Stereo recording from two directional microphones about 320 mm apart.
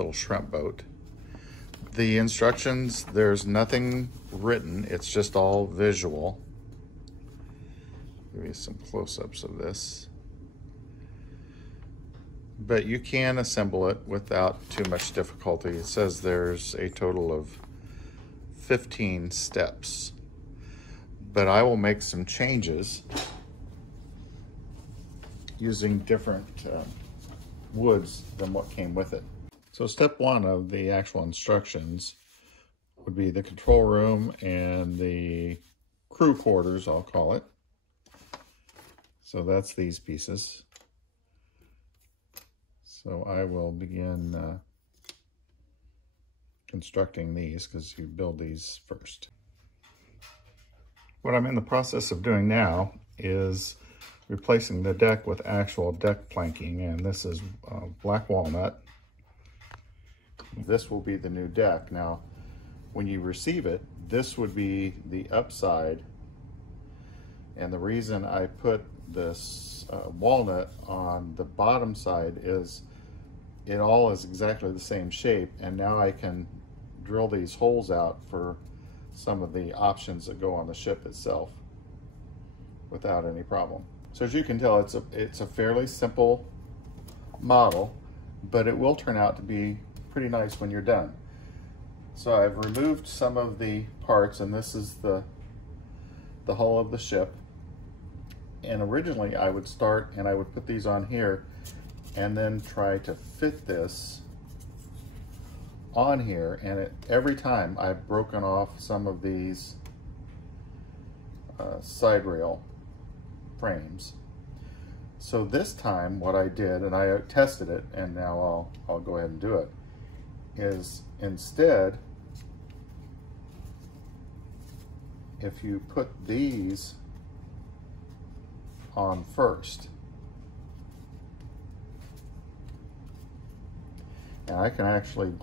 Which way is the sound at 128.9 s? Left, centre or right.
Centre.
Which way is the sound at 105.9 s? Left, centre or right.
Centre.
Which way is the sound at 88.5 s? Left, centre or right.
Centre.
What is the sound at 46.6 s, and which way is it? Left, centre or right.
Speech, centre.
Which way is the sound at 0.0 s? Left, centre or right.
Centre.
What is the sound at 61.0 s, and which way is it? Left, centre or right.
Speech, centre.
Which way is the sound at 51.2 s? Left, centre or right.
Centre.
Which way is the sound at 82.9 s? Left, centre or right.
Centre.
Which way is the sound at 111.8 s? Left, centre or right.
Centre.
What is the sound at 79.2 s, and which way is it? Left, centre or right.
Speech, centre.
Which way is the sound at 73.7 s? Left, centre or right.
Centre.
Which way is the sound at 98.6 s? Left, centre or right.
Centre.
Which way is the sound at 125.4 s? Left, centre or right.
Centre.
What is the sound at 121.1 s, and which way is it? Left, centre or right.
Speech, centre.